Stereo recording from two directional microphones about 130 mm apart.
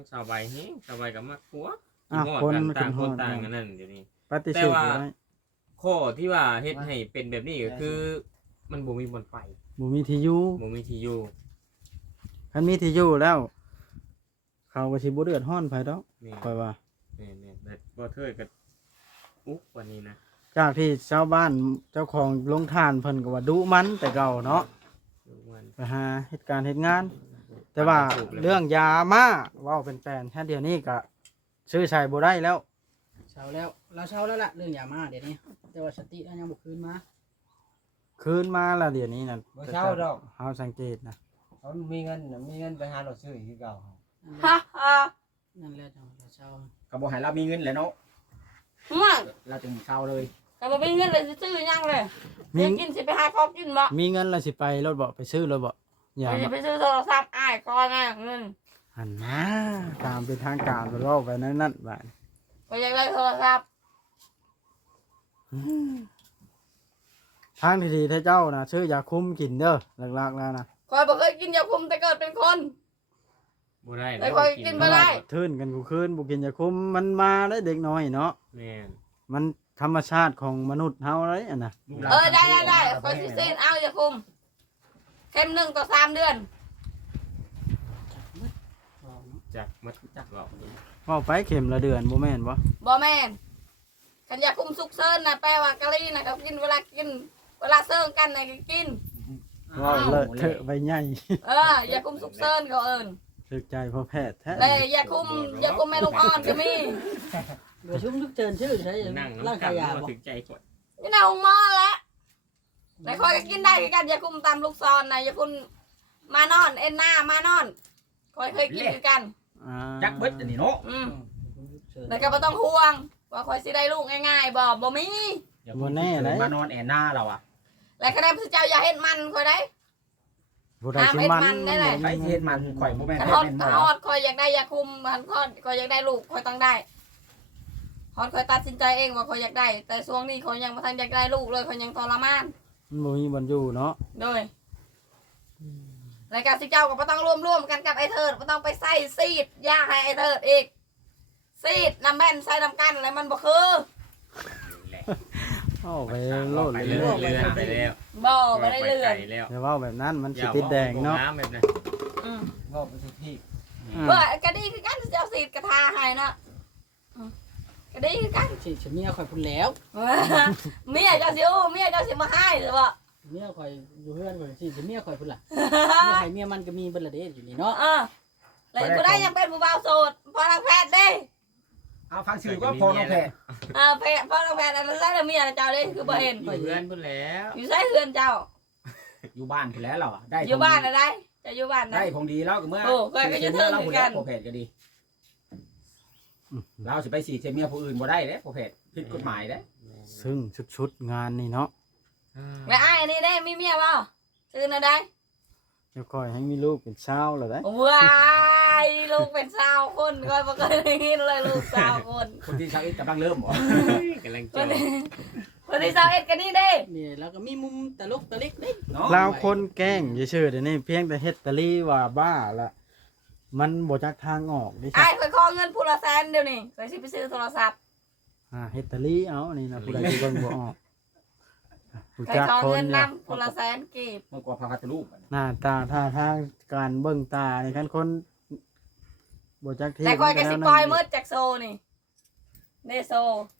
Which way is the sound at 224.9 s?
25° right (ahead or behind).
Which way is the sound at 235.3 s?
15° right (ahead or behind).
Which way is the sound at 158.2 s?
35° right (ahead or behind).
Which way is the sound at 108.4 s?
50° right (ahead or behind).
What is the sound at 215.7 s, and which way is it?
A woman's voice, 10° right (ahead or behind).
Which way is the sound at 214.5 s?
30° right (ahead or behind).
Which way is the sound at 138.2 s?
35° right (ahead or behind).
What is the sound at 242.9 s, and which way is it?
Speech, 30° right (ahead or behind).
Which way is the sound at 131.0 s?
30° right (ahead or behind).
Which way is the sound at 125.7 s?
40° left (ahead or behind).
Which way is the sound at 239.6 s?
20° right (ahead or behind).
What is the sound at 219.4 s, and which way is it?
Speech, 5° right (ahead or behind).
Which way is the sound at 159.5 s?
25° left (ahead or behind).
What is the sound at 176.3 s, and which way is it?
Speech, 45° right (ahead or behind).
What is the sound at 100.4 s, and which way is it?
Speech, 5° right (ahead or behind).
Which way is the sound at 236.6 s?
20° right (ahead or behind).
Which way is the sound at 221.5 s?
45° right (ahead or behind).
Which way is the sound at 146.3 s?
30° right (ahead or behind).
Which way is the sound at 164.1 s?
30° right (ahead or behind).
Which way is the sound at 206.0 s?
20° left (ahead or behind).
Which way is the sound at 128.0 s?
35° right (ahead or behind).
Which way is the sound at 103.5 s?
Centre (ahead or behind).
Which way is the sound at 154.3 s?
5° left (ahead or behind).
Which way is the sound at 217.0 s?
75° right (ahead or behind).